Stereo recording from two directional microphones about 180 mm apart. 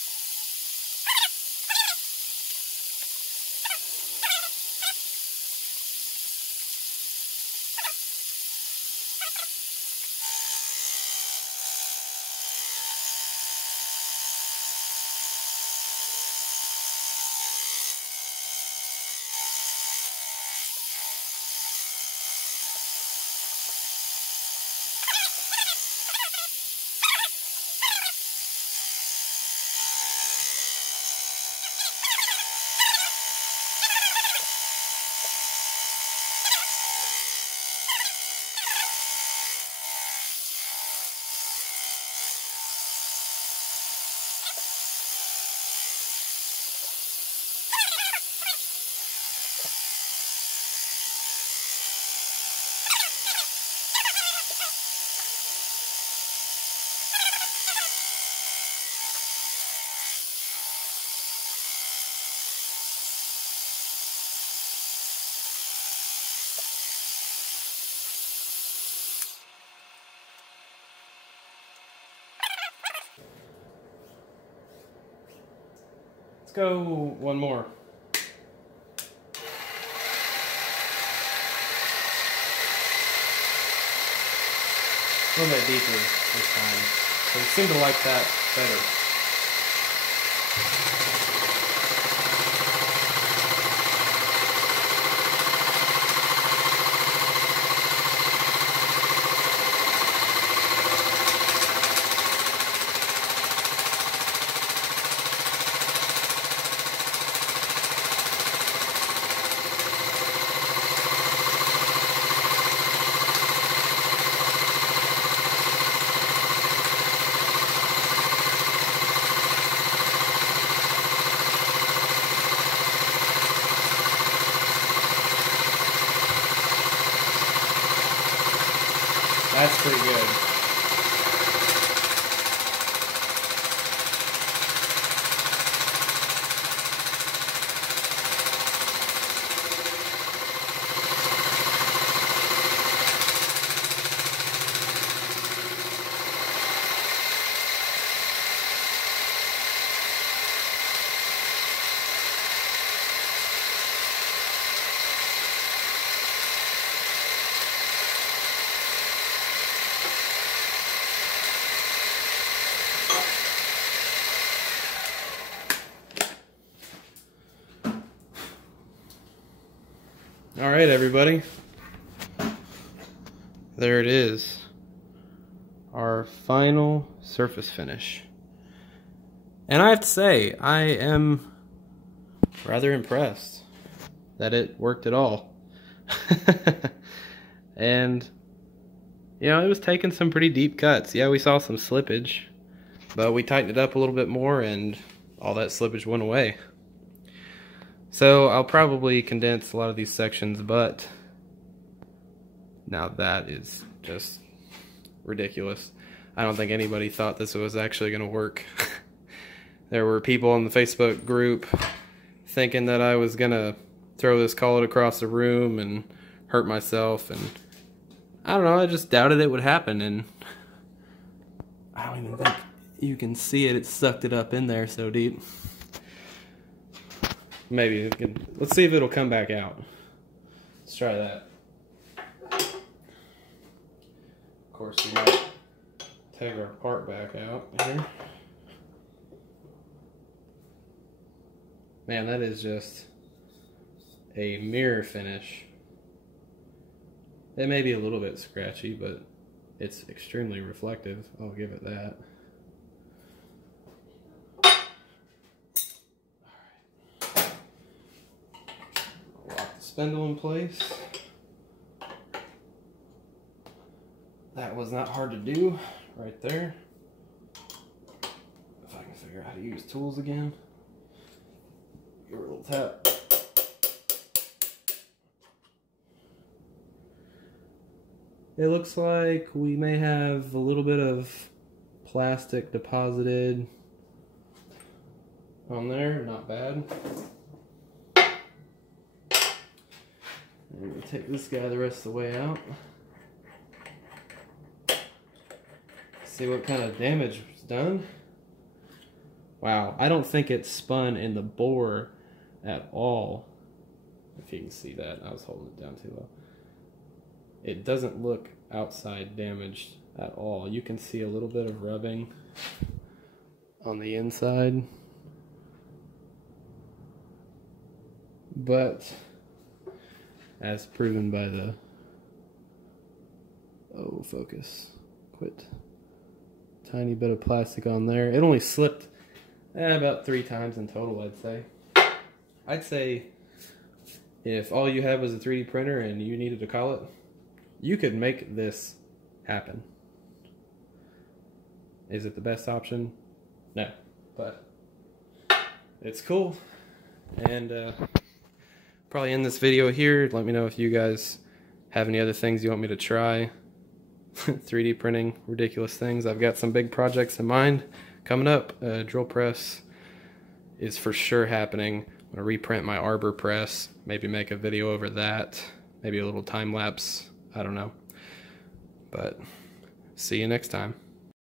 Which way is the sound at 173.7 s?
5° right (ahead or behind).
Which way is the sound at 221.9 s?
20° left (ahead or behind).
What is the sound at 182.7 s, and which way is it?
Speech, 15° left (ahead or behind).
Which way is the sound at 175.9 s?
20° right (ahead or behind).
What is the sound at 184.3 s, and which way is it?
Speech, 20° right (ahead or behind).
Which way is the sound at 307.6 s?
40° right (ahead or behind).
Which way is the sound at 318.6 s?
50° right (ahead or behind).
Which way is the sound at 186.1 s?
20° right (ahead or behind).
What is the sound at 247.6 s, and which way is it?
Speech, 50° right (ahead or behind).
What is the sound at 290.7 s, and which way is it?
Speech, 45° right (ahead or behind).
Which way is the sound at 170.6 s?
50° right (ahead or behind).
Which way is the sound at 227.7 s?
50° right (ahead or behind).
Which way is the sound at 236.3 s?
45° right (ahead or behind).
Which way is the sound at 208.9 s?
Centre (ahead or behind).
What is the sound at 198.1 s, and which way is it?
Speech, 10° right (ahead or behind).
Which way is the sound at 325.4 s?
45° right (ahead or behind).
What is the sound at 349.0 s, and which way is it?
Speech, centre (ahead or behind).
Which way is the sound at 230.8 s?
50° right (ahead or behind).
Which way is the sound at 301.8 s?
45° right (ahead or behind).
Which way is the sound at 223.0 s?
25° left (ahead or behind).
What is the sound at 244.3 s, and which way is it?
Speech, 50° right (ahead or behind).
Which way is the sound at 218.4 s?
Centre (ahead or behind).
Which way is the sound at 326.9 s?
50° right (ahead or behind).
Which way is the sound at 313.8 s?
55° right (ahead or behind).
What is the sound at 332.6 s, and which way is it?
Speech, 40° right (ahead or behind).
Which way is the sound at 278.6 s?
50° right (ahead or behind).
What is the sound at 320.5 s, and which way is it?
Speech, 55° right (ahead or behind).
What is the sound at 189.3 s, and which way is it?
Speech, 10° right (ahead or behind).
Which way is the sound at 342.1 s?
55° right (ahead or behind).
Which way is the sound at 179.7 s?
10° left (ahead or behind).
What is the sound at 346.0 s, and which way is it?
Speech, 45° right (ahead or behind).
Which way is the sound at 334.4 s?
50° right (ahead or behind).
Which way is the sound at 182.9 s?
5° right (ahead or behind).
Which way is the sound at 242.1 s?
55° right (ahead or behind).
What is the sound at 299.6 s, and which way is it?
Speech, 45° right (ahead or behind).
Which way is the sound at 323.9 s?
50° right (ahead or behind).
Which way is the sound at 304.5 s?
35° right (ahead or behind).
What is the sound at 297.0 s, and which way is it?
Speech, 45° right (ahead or behind).